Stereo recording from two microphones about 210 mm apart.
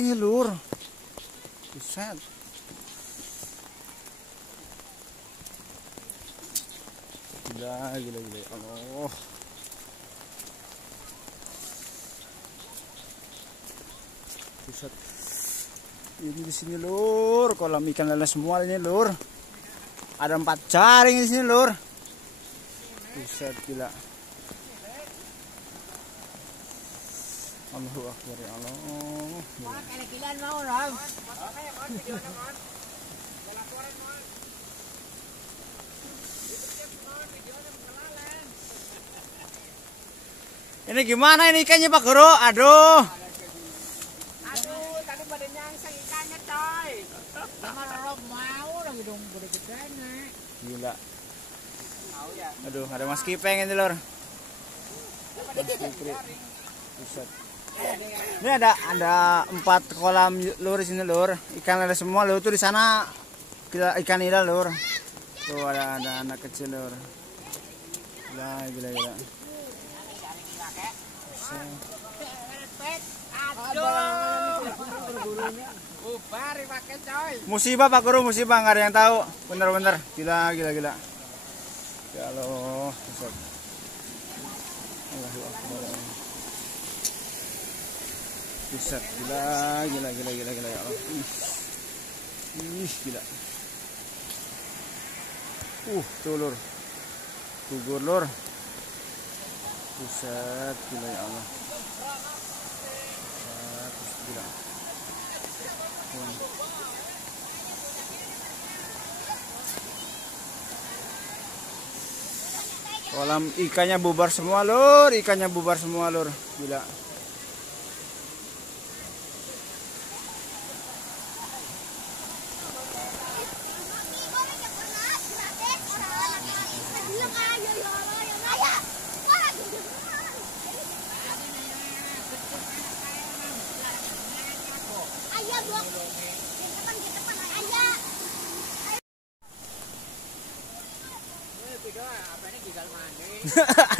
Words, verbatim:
Ini lur. Buset. Gila, gila, gila. Allah. Buset. Ini di sini lur, kolam ikan lele semua ini lur. Ada empat jaring di sini lur. Buset, gila. Allahu Akbar ya Allah. Ini gimana ini ikannya Pak Guru? Aduh. Aduh, tadi pada nyangsang ikannya coy. Sama rob mau lagi dong gede-gede nih. Gila. Aduh, ada Mas Kipeng ini lur. Buset. Ini ada ada empat kolam lur di sini lur. Ikan lele semua lur. Tuh di sana kita ikan nila lur. Tuh ada ada anak kecil lur. Gila, gila, gila. Musibah Pak Guru, musibah, nggak ada yang tahu. Bener-bener, gila, gila, gila. Ya Allah, besar. Allahu Akbar. Besar, gila, gila, gila, gila, gila, ya Allah. Ih, gila. Uh, tuh lur. Gugur lur. Buset, gila ya Allah. Buset, gila. Hmm. Kolam ikannya bubar semua lur, ikannya bubar semua lur, gila. Apa ini gigal mandi?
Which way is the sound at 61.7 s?
Centre (ahead or behind).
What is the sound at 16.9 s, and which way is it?
Speech, 20° left (ahead or behind).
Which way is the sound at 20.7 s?
25° left (ahead or behind).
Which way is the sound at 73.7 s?
5° right (ahead or behind).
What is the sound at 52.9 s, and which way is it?
Speech, centre (ahead or behind).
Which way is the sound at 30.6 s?
10° right (ahead or behind).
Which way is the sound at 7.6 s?
10° left (ahead or behind).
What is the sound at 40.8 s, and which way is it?
Speech, centre (ahead or behind).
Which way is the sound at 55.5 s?
20° left (ahead or behind).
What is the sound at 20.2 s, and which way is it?
Speech, 15° left (ahead or behind).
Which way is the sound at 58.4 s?
10° left (ahead or behind).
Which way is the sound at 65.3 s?
Centre (ahead or behind).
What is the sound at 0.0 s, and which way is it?
Speech, 10° left (ahead or behind).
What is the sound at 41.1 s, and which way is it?
Speech, centre (ahead or behind).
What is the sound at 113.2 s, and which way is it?
Speech, 5° left (ahead or behind).